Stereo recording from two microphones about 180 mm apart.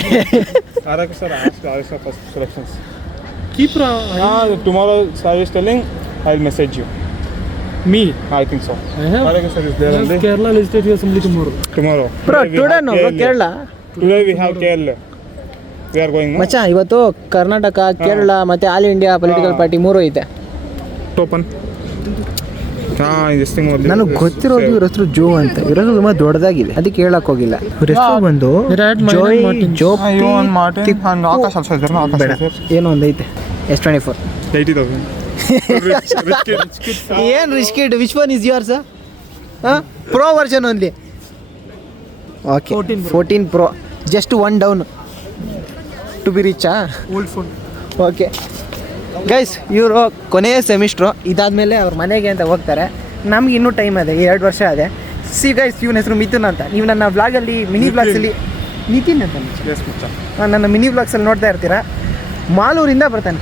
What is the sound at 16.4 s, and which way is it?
Speech, 20° right (ahead or behind).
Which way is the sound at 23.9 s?
15° right (ahead or behind).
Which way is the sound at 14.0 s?
55° right (ahead or behind).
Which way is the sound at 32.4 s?
55° right (ahead or behind).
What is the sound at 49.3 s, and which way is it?
Speech, 10° left (ahead or behind).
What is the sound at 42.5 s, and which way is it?
Speech, 5° left (ahead or behind).